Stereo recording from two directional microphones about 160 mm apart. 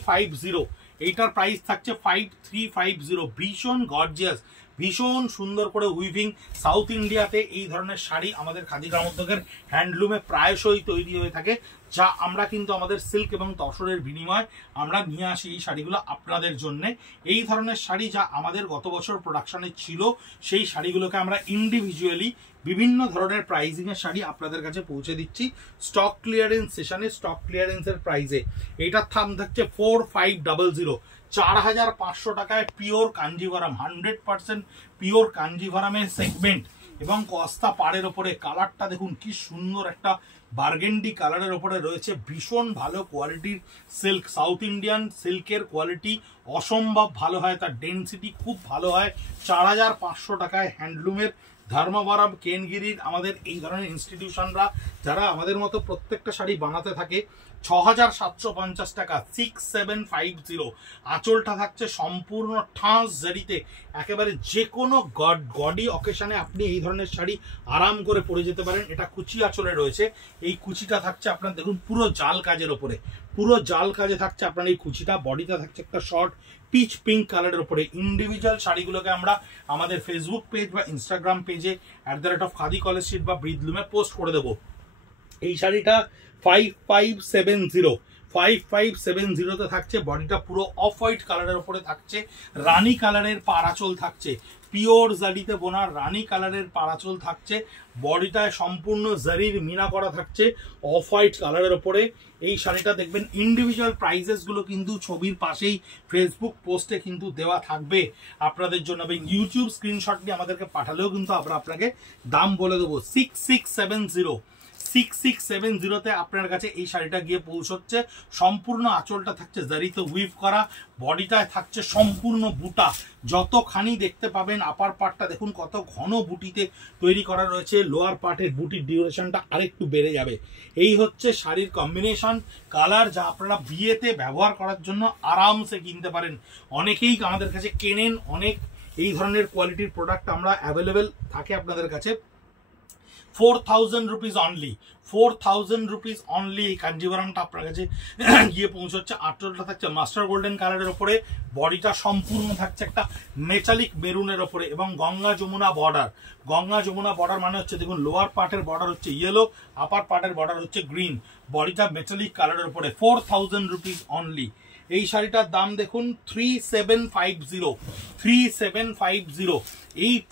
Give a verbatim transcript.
Five zero, এইটার price থাকছে five three five zero. ভীষণ গর্জিয়াস, ভীষণ সুন্দর করে উইভিং। সাউথ ইন্ডিয়াতে এই ধরনের শাড়ি আমাদের খাদি গ্রামোদ্যোগের হ্যান্ডলুমে প্রায়শই তৈরি হয়ে থাকে, যা আমরা কিন্তু আমাদের সিল্ক এবং তসরের বিনিময়ে আমরা নিয়ে আসি এই শাড়িগুলো আপনাদের জন্য। এই ধরনের শাড়ি যা আমাদের গত বছর প্রোডাকশনে ছিল, সেই শাড়িগুলোকে আমরা ইন্ডিভিজুয়ালি বিভিন্ন ধরনের প্রাইজিং এর শাড়ি আপনাদের কাছে পৌঁছে দিচ্ছি স্টক ক্লিয়ারেন্স সেশনে, স্টক ক্লিয়ারেন্সের প্রাইসে। এইটার দাম থাকছে ফোর ফাইভ ডাবল জিরো, চার হাজার পাঁচশো টাকায় pure Kanjivaram, hundred percent pure কাঞ্জিভারামের segment এবং কস্তা পাড়ের ওপরে। কালারটা দেখুন কি সুন্দর, একটা বার্গেন্ডি কালারের ওপরে রয়েছে। ভীষণ ভালো কোয়ালিটির সিল্ক, সাউথ ইন্ডিয়ান সিল্কের কোয়ালিটি অসম্ভব ভালো হয়, তার ডেন্সিটি খুব ভালো হয়। চার হাজার পাঁচশো টাকায় হ্যান্ডলুমের ধর্মবরম, কেনগিরির আমাদের এই ধরনের ইনস্টিটিউশনরা যারা আমাদের মতো প্রত্যেকটা শাড়ি বানাতে থাকে, ছ হাজার সাতশো পঞ্চাশ টাকা, সিক্স সেভেন ফাইভ জিরো। আঁচলটা থাকছে সম্পূর্ণ ঠাঁস জারিতে, একেবারে যে কোনো গডি অকেশনে আপনি এই ধরনের শাড়ি আরাম করে পরে যেতে পারেন। এটা কুচি আঁচলে রয়েছে, এই কুচিটা থাকছে আপনার দেখুন পুরো জাল কাজের ওপরে, পুরো জাল কাজে থাকছে আপনার এই কুচিটা। বডিটা থাকছে একটা শর্ট পিচ পিঙ্ক কালারের উপরে। ইন্ডিভিজুয়াল শাড়িগুলোকে আমরা আমাদের ফেসবুক পেজ বা ইনস্টাগ্রাম পেজে at the rate of khadi college street বা ব্রিদলুমে পোস্ট করে দেবো। এই শাড়িটা five five seven zero, five five seven জিরোতে থাকছে। বডিটা পুরো অফ হোয়াইট কালারের উপরে থাকছে, রানী কালারের পারাচল থাকছে, পিওর জারিতে বোনা রানী কালারের পারাচল থাকছে। বডিটায় সম্পূর্ণ জারির মিনা করা থাকছে অফ হোয়াইট কালারের ওপরে। এই শাড়িটা দেখবেন ইন্ডিভিজুয়াল প্রাইসেস গুলো কিন্তু ছবির পাশেই ফেসবুক পোস্টে কিন্তু দেওয়া থাকবে আপনাদের জন্য, এবং ইউটিউব স্ক্রিনশট নিয়ে আমাদেরকে পাঠালেও কিন্তু আমরা আপনাকে দাম বলে দেবো। Six six seven zero, six six seven জিরোতে আপনার কাছে এই শাড়িটা গিয়ে পৌঁছচ্ছে। সম্পূর্ণ আঁচলটা থাকছে জারিতে উইভ করা, বডিটায় থাকছে সম্পূর্ণ বুটা, যতখানি দেখতে পাবেন। আপার পার্টটা দেখুন কত ঘন বুটিতে তৈরি করা রয়েছে, লোয়ার পার্টের বুটির ডিউরেশনটা আরেকটু বেড়ে যাবে। এই হচ্ছে শাড়ির কম্বিনেশন কালার, যা আপনারা বিয়েতে ব্যবহার করার জন্য আরামসে কিনতে পারেন। অনেকেই আমাদের কাছে কেনেন, অনেক এই ধরনের কোয়ালিটির প্রোডাক্ট আমরা অ্যাভেলেবেল থাকে আপনাদের কাছে। Four thousand rupees only, four thousand rupees only এই কাঞ্জিভারামটা আপনার কাছে গিয়ে পৌঁছচ্ছে। আঁচলটা থাকছে মাস্টার গোল্ডেন কালারের ওপরে, বডিটা সম্পূর্ণ থাকছে একটা মেটালিক মেরুনের ওপরে, এবং গঙ্গা যমুনা বর্ডার। গঙ্গা যমুনা বর্ডার মানে হচ্ছে দেখুন লোয়ার পার্টের বর্ডার হচ্ছে ইয়েলো, আপার পার্টের বর্ডার হচ্ছে গ্রিন, বডিটা মেটালিক কালারের ওপরে। Four thousand rupees only. এই শাড়িটার দাম দেখুন three seven five zero, three seven five zero. এই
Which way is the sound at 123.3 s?
15° right (ahead or behind).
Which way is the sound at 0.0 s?
25° right (ahead or behind).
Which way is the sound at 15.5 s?
10° right (ahead or behind).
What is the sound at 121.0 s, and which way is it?
A man's voice, 15° right (ahead or behind).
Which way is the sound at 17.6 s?
15° right (ahead or behind).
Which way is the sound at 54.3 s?
15° right (ahead or behind).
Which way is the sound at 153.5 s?
25° right (ahead or behind).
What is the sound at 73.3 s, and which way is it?
Speech, 25° right (ahead or behind).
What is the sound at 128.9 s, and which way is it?
A man's voice, 45° right (ahead or behind).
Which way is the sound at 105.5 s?
5° right (ahead or behind).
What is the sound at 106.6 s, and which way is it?
A man's voice, 5° right (ahead or behind).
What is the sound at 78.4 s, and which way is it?
Speech, 40° right (ahead or behind).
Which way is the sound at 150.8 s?
15° right (ahead or behind).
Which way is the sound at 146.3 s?
5° right (ahead or behind).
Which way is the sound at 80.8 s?
10° right (ahead or behind).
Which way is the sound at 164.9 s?
10° right (ahead or behind).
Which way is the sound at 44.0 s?
5° right (ahead or behind).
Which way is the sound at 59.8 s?
25° right (ahead or behind).